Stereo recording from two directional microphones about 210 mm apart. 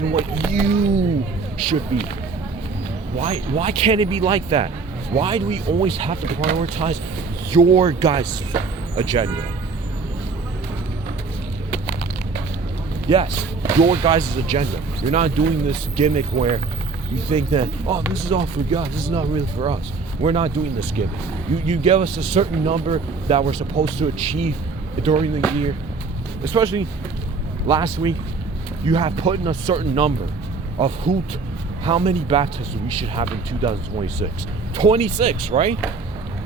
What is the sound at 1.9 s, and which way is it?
Speech, 25° right (ahead or behind).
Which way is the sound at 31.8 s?
25° right (ahead or behind).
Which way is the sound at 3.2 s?
30° right (ahead or behind).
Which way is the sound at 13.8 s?
25° right (ahead or behind).